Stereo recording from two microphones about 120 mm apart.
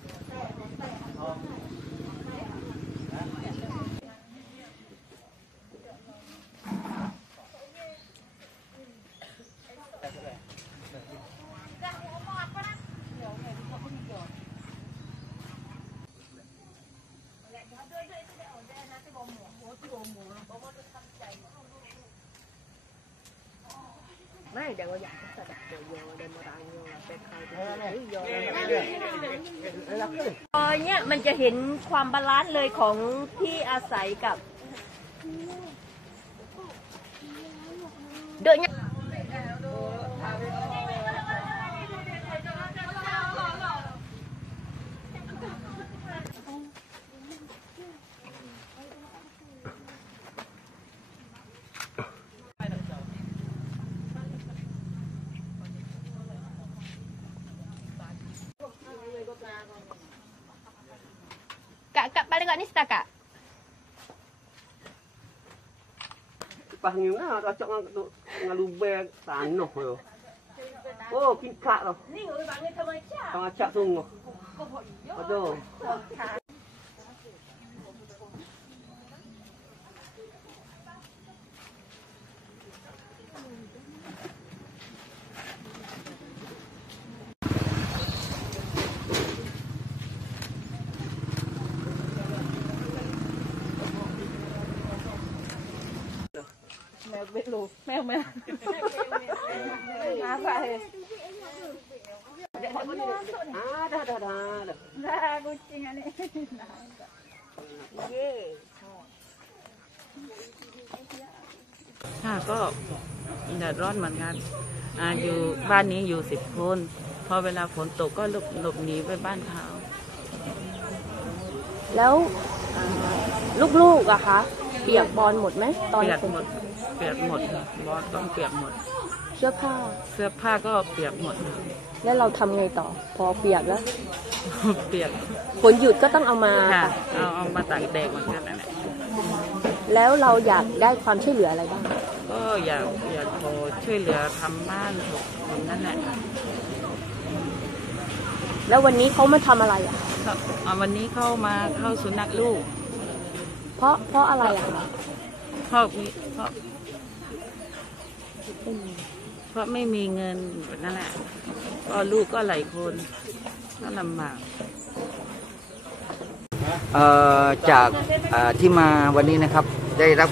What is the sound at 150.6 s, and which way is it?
Speech, centre (ahead or behind).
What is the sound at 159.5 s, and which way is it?
Speech, centre (ahead or behind).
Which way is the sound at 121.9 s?
35° right (ahead or behind).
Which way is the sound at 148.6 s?
35° right (ahead or behind).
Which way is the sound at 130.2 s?
5° left (ahead or behind).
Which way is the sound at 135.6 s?
35° right (ahead or behind).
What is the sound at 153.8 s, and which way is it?
Speech, 40° right (ahead or behind).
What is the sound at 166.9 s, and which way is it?
Speech, centre (ahead or behind).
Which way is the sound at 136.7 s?
5° left (ahead or behind).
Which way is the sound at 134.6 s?
5° left (ahead or behind).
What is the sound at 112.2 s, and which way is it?
Speech, 5° left (ahead or behind).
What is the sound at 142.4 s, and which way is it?
Speech, 5° left (ahead or behind).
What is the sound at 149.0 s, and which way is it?
Speech, 40° right (ahead or behind).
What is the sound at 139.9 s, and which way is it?
Speech, 35° right (ahead or behind).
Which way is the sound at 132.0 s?
35° right (ahead or behind).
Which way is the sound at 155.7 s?
Centre (ahead or behind).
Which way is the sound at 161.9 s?
Centre (ahead or behind).